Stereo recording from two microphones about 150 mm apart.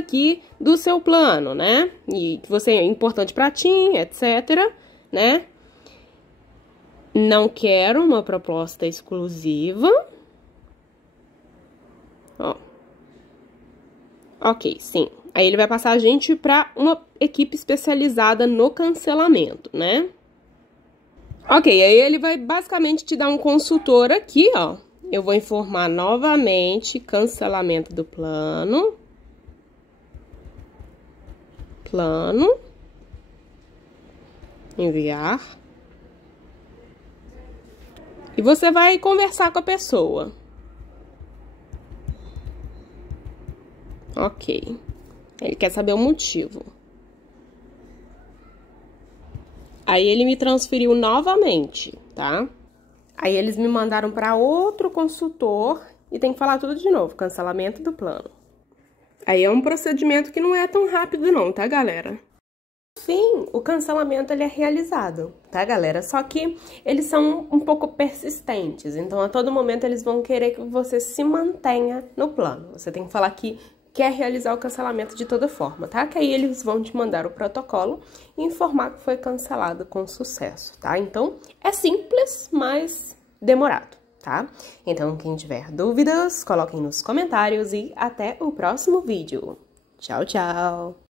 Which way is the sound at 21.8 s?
25° left (ahead or behind).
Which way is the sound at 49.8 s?
40° left (ahead or behind).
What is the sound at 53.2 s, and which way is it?
Speech, 10° left (ahead or behind).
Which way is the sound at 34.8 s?
30° left (ahead or behind).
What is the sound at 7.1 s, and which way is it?
A woman's voice, 25° left (ahead or behind).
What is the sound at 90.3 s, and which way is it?
A woman's voice, 30° right (ahead or behind).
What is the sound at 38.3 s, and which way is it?
Speech, 30° left (ahead or behind).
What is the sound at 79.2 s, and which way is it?
A woman's voice, 20° right (ahead or behind).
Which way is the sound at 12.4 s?
25° left (ahead or behind).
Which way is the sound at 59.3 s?
25° left (ahead or behind).